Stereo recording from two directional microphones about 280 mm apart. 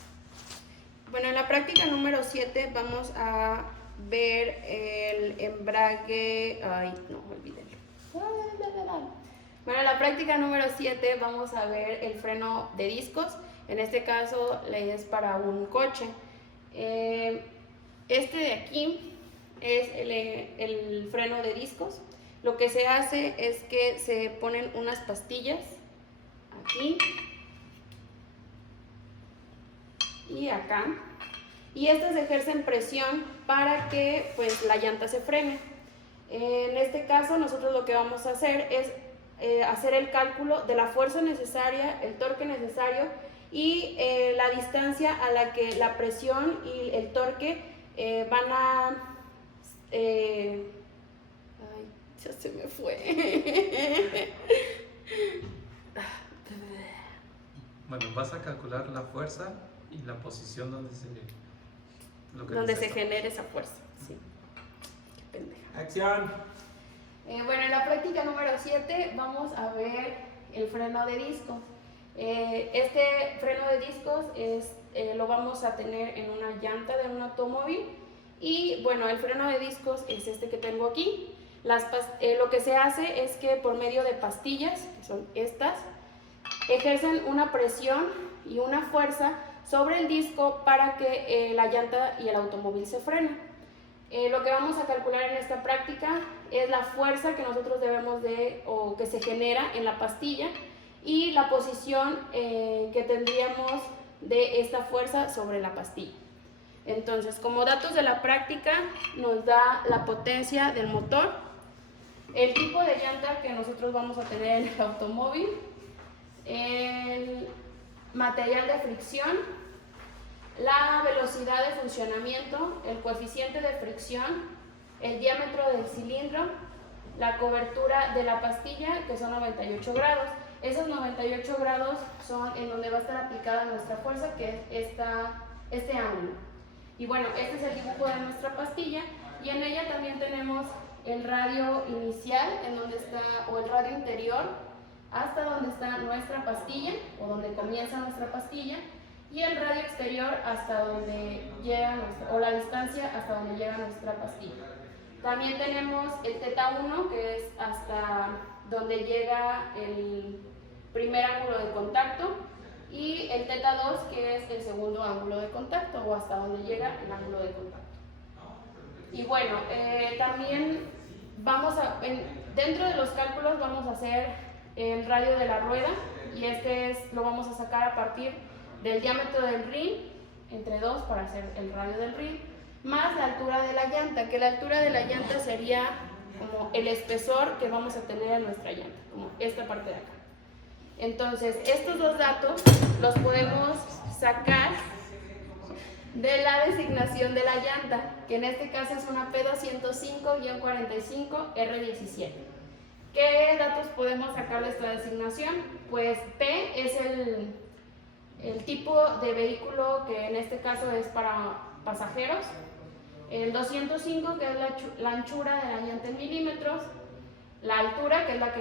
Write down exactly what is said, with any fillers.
Bueno, en la práctica número siete vamos a ver el embrague, ay, no, olvídenlo. Bueno, en la práctica número siete vamos a ver el freno de discos, en este caso es para un coche. Eh, este de aquí es el, el freno de discos. Lo que se hace es que se ponen unas pastillas aquí y acá, y estas ejercen presión para que pues la llanta se frene. En este caso nosotros lo que vamos a hacer es eh, hacer el cálculo de la fuerza necesaria, el torque necesario y eh, la distancia a la que la presión y el torque eh, van a eh, ay, ya se me fue. Bueno, vas a calcular la fuerza y la posición donde se, lo que donde se genere esa fuerza. Sí. Qué pendeja. ¡Acción! Eh, bueno, en la práctica número siete vamos a ver el freno de discos. Eh, este freno de discos es, eh, lo vamos a tener en una llanta de un automóvil. Y bueno, el freno de discos es este que tengo aquí. Las, eh, lo que se hace es que por medio de pastillas, que son estas, ejercen una presión y una fuerza sobre el disco para que eh, la llanta y el automóvil se frenen. Eh, lo que vamos a calcular en esta práctica es la fuerza que nosotros debemos de, o que se genera en la pastilla, y la posición eh, que tendríamos de esta fuerza sobre la pastilla. Entonces, como datos de la práctica, nos da la potencia del motor, el tipo de llanta que nosotros vamos a tener en el automóvil, el material de fricción, la velocidad de funcionamiento, el coeficiente de fricción, el diámetro del cilindro, la cobertura de la pastilla, que son noventa y ocho grados. Esos noventa y ocho grados son en donde va a estar aplicada nuestra fuerza, que es esta, este ángulo. Y bueno, este es el dibujo de nuestra pastilla, y en ella también tenemos el radio inicial, en donde está, o el radio interior, hasta donde está nuestra pastilla, o donde comienza nuestra pastilla, y el radio exterior hasta donde llega nuestra, o la distancia hasta donde llega nuestra pastilla. También tenemos el teta uno, que es hasta donde llega el primer ángulo de contacto, y el teta dos, que es el segundo ángulo de contacto, o hasta donde llega el ángulo de contacto. Y bueno, eh, también vamos a, en, dentro de los cálculos vamos a hacer el radio de la rueda, y este es, lo vamos a sacar a partir del diámetro del rin, entre dos para hacer el radio del rin, más la altura de la llanta, que la altura de la llanta sería como el espesor que vamos a tener en nuestra llanta, como esta parte de acá. Entonces, estos dos datos los podemos sacar de la designación de la llanta, que en este caso es una P doscientos cinco guion cuarenta y cinco R diecisiete. ¿Qué datos podemos sacar de esta designación? Pues P es el, el tipo de vehículo, que en este caso es para pasajeros. El doscientos cinco, que es la, la anchura de la llanta en milímetros. La altura, que es la que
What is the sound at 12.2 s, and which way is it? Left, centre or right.
A woman's voice, left.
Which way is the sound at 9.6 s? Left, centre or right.
Left.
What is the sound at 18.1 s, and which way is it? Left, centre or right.
A woman's voice, left.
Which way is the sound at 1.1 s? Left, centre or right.
Left.